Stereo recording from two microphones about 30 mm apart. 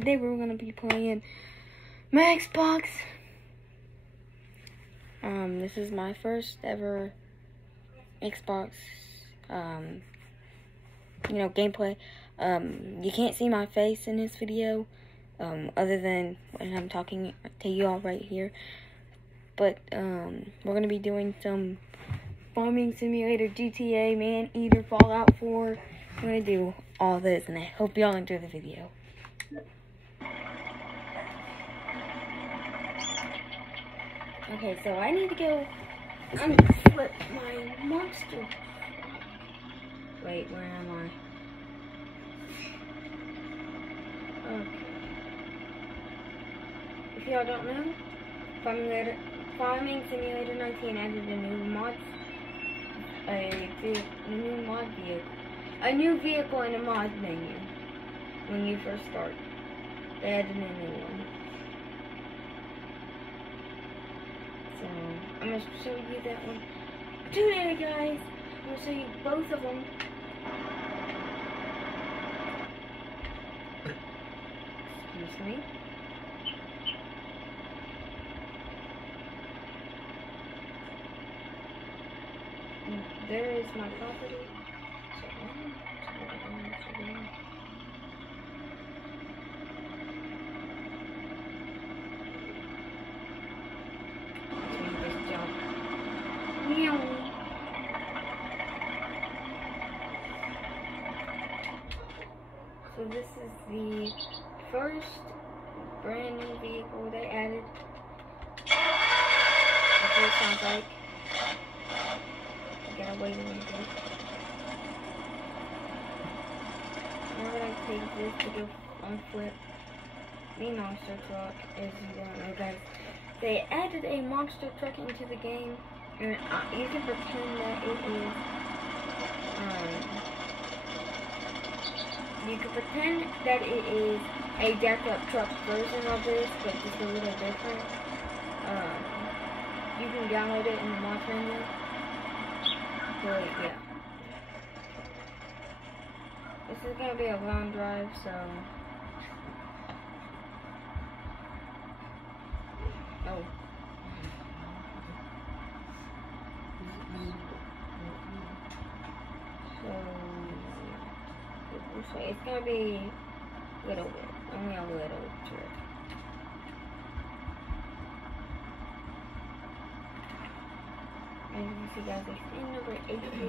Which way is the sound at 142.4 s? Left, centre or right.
Left.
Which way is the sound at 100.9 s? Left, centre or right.
Left.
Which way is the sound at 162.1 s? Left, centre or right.
Right.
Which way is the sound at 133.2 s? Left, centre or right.
Right.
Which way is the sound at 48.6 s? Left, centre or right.
Right.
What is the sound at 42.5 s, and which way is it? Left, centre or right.
Vehicle, right.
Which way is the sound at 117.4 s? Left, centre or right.
Right.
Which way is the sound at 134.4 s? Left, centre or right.
Right.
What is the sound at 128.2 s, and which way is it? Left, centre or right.
Music, left.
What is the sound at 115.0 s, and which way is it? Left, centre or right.
Vehicle, left.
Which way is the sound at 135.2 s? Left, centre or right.
Right.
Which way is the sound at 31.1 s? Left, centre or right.
Right.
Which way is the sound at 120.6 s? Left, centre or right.
Right.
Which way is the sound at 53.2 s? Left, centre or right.
Right.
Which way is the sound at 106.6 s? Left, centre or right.
Right.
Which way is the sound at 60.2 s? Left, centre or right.
Right.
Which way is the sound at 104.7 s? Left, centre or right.
Right.